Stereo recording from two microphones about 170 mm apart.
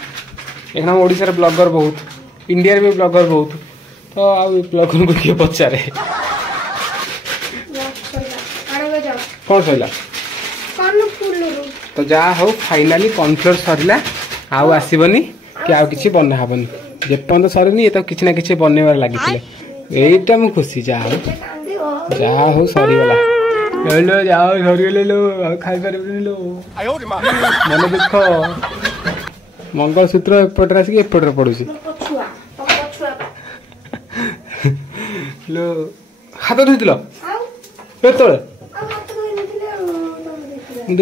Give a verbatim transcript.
एखना ओडिसा रे ब्लॉगर बहुत इंडिया रे भी ब्लॉगर बहुत तो आ ब्लॉगर को के पचारे कौन सइला कौन फूल तो जा हो फाइनली कॉर्नफ्लोर सरला आउ आसीबनी कि आउ किछि बन्ना हबनी जे पंद सरनी तो किछि ना किछि बन्नेबार लागिथिले एटा मु खुशी जा हो जा हो सरी वाला हेलो जाओ सरी ले लो खाइ परबनी लो आयो रे मां मन देखो मंगलसूत्र एपटर आसी एपटर पडुसी पछुआ पछुआ लो हाथ धुइतलो ए तोळे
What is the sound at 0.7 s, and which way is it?
Sanding, 25° left (ahead or behind).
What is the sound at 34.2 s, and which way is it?
Gasp, 45° left (ahead or behind).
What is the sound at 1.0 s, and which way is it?
Speech, 15° left (ahead or behind).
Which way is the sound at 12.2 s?
15° left (ahead or behind).